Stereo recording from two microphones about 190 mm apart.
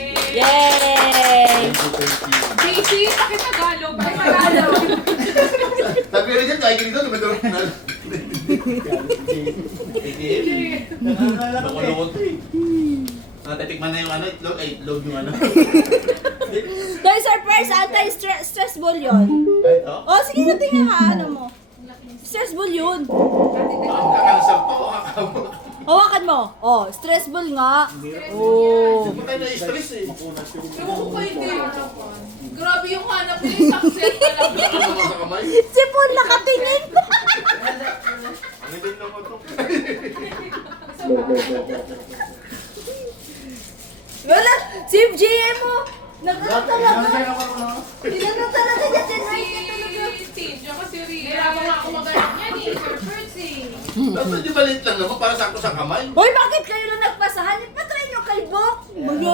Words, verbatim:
Yay! Casey, pakitagalog. Pakitagalog. Sabi ko rin dyan, kahit dito, lumadurot na. Nakulukot eh. Natatikman na yung ano, itlog, ay itlog yung ano. Dahil surprise, anti-stress ball yun. Ito? O, sige na tingnan ka, ano mo. Stress ball yun. Kakansap to, kakawag. Hawakan mo. Oh, stress ball nga. Oh. Hindi mo tayo na-stress eh. Ewan ko pa hindi. Grabe yung hanap nila yung success na lang. Si Paul nakatingin. Ano din lang ito? Wala, si G M mo. Nagano talaga. Tinano talaga niya. Si Tinja kasi rin. Nahirapan nga ako mag-anak niya ni Sir Fritz eh. Dapat di balit lang naman para sakto sa kamay. Hoy, bakit kayo lang nagpasahan? Ipatry nyo kay Bok.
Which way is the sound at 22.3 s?
30° right (ahead or behind).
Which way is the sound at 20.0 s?
30° right (ahead or behind).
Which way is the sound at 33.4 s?
20° right (ahead or behind).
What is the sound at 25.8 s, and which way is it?
Speech, 30° right (ahead or behind).